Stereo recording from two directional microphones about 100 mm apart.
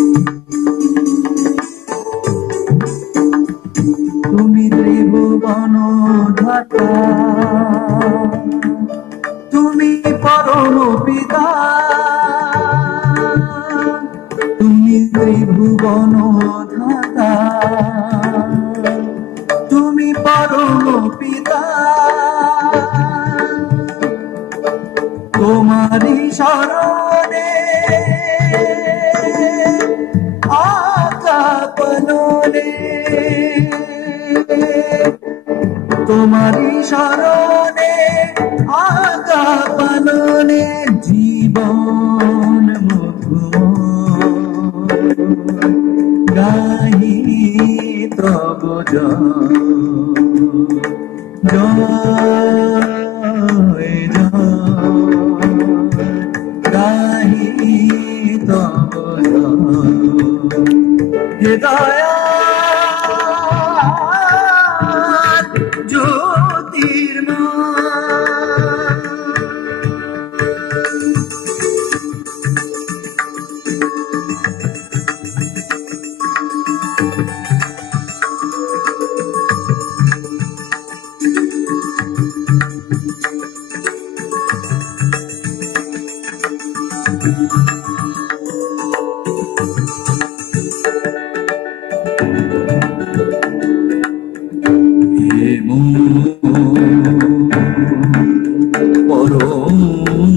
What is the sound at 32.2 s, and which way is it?
Music, 25° left (ahead or behind).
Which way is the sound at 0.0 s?
25° left (ahead or behind).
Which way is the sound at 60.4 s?
30° left (ahead or behind).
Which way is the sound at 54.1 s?
30° left (ahead or behind).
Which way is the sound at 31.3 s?
10° right (ahead or behind).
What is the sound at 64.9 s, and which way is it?
Music, 5° left (ahead or behind).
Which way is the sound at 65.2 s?
20° left (ahead or behind).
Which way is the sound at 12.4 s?
25° left (ahead or behind).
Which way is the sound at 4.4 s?
25° left (ahead or behind).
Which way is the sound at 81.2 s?
45° left (ahead or behind).